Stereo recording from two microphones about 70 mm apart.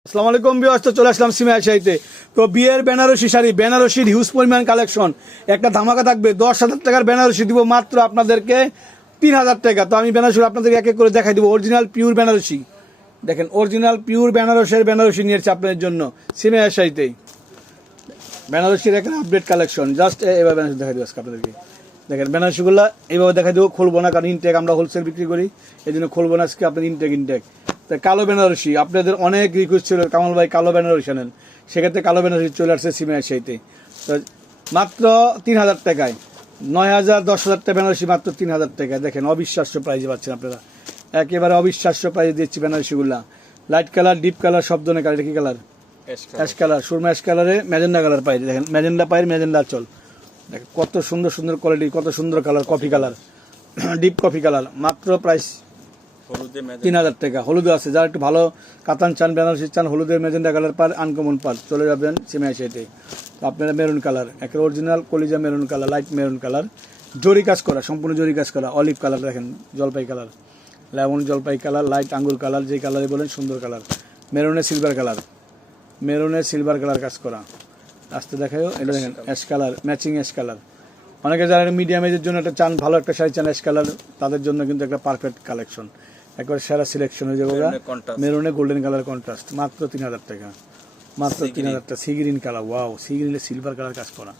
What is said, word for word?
আসসালামু আলাইকুম ভিউয়ার্স, তো চলে আসলাম সিমা শাড়িতে। তো বিয়ের বেনারসি শাড়ি, বেনারসির হিউজ পরিমাণ কালেকশন, একটা ধামাকা থাকবে। দশ হাজার টাকার বেনারসি দিব মাত্র আপনাদেরকে তিন হাজার টাকা। তো আমি বেনারসি আপনাদেরকে এক এক করে দেখাই দিব। অরিজিনাল পিওর বেনারসি, দেখেন অরিজিনাল পিওর বেনারসের বেনারসি নিয়েছে আপনাদের জন্য সিমা শাড়িতে। বেনারসির একটা আপডেট কালেকশন, জাস্ট এবার বেনারসি দেখাই দিব আপনাদেরকে। দেখেন বেনারসিগুলো এইভাবে দেখাই দেবো, খুলবো না কারণ ইনটেক আমরা হোলসেল বিক্রি করি, এই জন্য খুলবো না আজকে আপনাদের ইনটেক ইনটেক কালো বেনারসি। আপনাদের অনেক রিকোয়েস্ট ছিল কামাল ভাই কালো বেনারসি আনেন, সেক্ষেত্রে কালো বেনারসি চলে আসছে সিমা শাড়িতে। তো মাত্র তিন হাজার টাকায়, নয় হাজার দশ হাজার টাকা বেনারসি মাত্র তিন হাজার টাকায়। দেখেন অবিশ্বাস্য প্রাইজে পাচ্ছেন আপনারা, একেবারে অবিশ্বাস্য প্রাইজে দিচ্ছি বেনারসিগুলা। লাইট কালার, ডিপ কালার, সব ধরনের কালার। কি colour? Ash colour, Surma ash কালারে ম্যাজেন্ডা কালার পাই। দেখেন ম্যাজেন্ডা পাই, ম্যাজেন্ডা চল। দেখেন কত সুন্দর সুন্দর কোয়ালিটি, কত সুন্দর colour, coffee colour, deep coffee colour. মাত্র প্রাইস তিন হাজার টাকা। হলুদ আছে, যারা একটু ভালো কাতান চান, বেনারসি চান, হলুদের ম্যাজেন্ডা কালার পার, আনকমন পার, চলে যাবেন সিমা শাড়িতে। আপনারা মেরুন কালার, একটা অরিজিনাল কলিজা maroon colour, light maroon colour, জরি কাজ করা, সম্পূর্ণ জরি কাজ করা। অলিভ কালার, দেখেন জলপাই কালার, লেমন জলপাই কালার, লাইট আঙ্গুর কালার, যে কালারে বলেন সুন্দর colour. মেরুনে silver colour, মেরুনে silver colour কাজ করা। আসতে দেখাও, এটা দেখেন ash colour, matching ash colour. অনেকে যারা মিডিয়াম এজের জন্য একটা চান, ভালো একটা শাড়ি চান অ্যাশ কালার, তাদের জন্য কিন্তু একটা পারফেক্ট কালেকশন, একবার সেরা সিলেকশন হয়ে যাবে। মেরুনে গোল্ডেন কালার কন্ট্রাস্ট, মাত্র তিন হাজার টাকা, মাত্র তিন হাজার টাকা। Sea green colour, wow, C গ্রিনে silver colour কাজ করা।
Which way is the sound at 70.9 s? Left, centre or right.
Centre.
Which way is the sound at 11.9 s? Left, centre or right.
Right.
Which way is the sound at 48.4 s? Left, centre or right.
Centre.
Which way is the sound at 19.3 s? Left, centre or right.
Right.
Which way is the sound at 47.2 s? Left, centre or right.
Right.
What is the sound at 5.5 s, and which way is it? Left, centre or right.
Speech, right.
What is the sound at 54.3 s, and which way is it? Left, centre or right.
Speech, centre.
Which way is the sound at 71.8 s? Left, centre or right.
Centre.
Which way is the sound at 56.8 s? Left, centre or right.
Right.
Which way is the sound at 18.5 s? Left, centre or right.
Right.